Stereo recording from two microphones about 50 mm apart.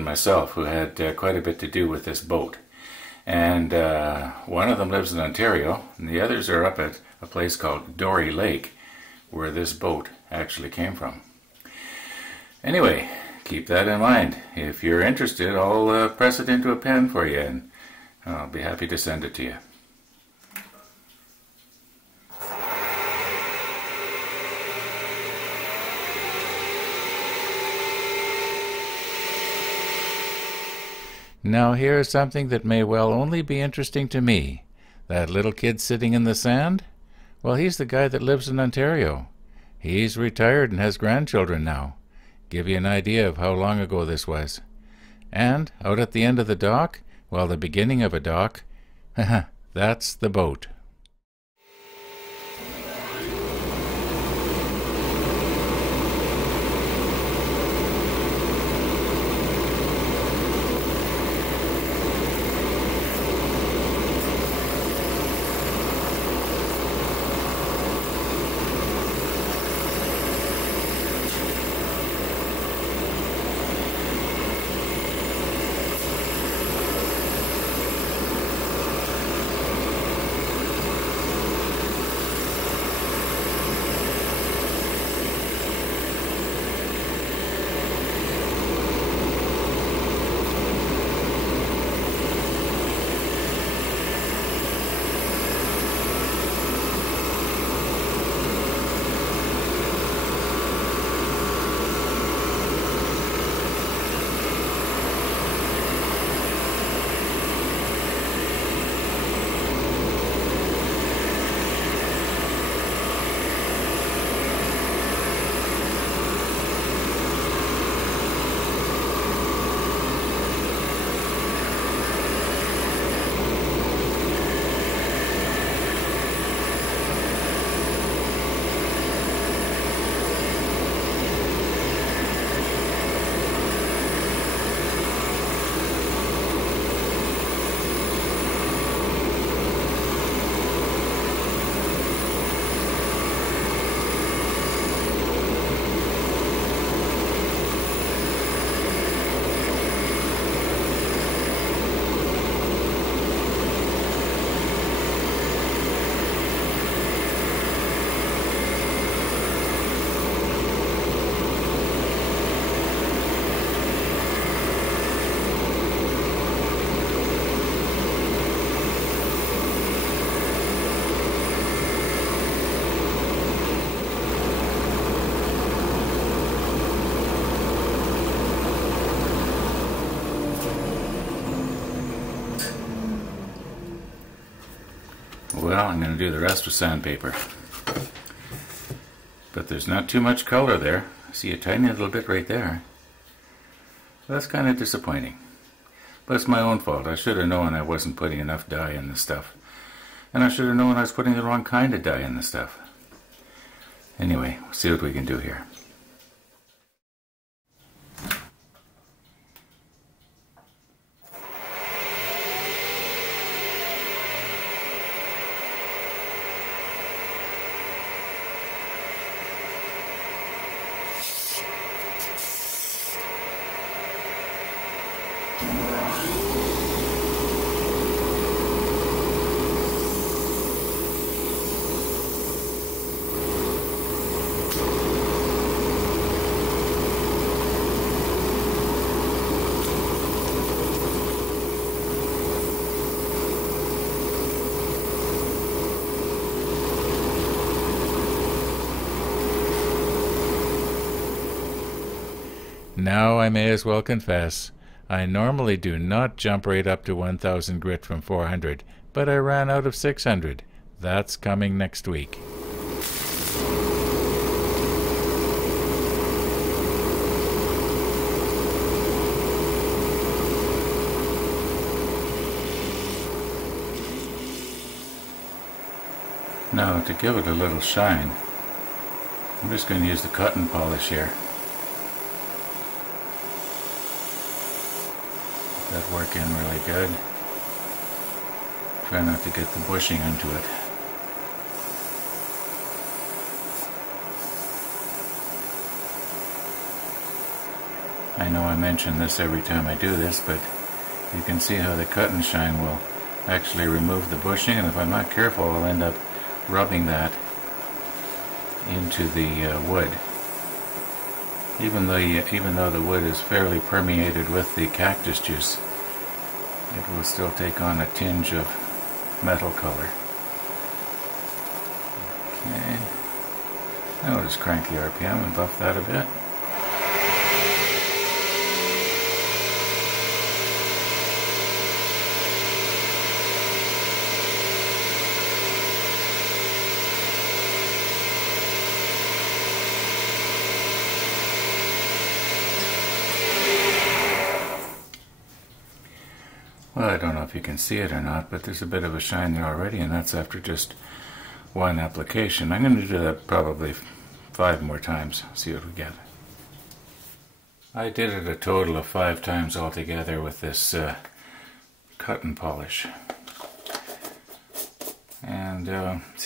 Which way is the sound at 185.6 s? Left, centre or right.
Right.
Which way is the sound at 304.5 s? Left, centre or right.
Right.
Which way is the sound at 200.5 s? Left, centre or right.
Right.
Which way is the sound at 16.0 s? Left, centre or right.
Centre.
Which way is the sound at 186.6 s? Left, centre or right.
Right.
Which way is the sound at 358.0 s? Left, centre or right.
Right.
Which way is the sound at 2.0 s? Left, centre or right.
Right.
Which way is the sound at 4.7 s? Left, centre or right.
Right.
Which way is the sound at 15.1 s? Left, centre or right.
Right.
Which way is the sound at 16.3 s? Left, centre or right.
Right.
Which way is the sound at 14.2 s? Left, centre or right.
Right.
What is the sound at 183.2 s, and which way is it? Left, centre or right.
Music, centre.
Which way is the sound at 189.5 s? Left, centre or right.
Right.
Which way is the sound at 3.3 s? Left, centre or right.
Centre.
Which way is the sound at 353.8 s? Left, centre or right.
Right.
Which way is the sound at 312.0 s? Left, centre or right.
Right.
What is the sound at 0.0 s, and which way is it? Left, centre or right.
Speech, right.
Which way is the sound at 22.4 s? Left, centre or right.
Centre.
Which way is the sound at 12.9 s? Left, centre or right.
Right.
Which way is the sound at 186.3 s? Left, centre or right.
Centre.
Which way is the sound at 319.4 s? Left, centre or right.
Right.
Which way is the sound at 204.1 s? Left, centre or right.
Right.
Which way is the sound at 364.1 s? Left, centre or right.
Centre.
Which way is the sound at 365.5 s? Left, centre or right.
Right.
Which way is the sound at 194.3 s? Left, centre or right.
Right.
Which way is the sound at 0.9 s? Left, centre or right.
Right.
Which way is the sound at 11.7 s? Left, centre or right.
Right.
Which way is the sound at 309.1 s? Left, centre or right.
Right.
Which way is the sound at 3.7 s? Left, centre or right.
Right.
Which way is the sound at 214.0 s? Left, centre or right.
Centre.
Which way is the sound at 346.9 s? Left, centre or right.
Right.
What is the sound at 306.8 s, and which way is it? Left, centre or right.
Speech, right.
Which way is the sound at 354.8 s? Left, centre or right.
Right.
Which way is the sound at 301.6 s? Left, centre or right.
Right.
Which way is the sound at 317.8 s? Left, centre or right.
Right.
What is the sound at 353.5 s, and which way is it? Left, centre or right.
Speech, right.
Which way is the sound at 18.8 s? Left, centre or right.
Right.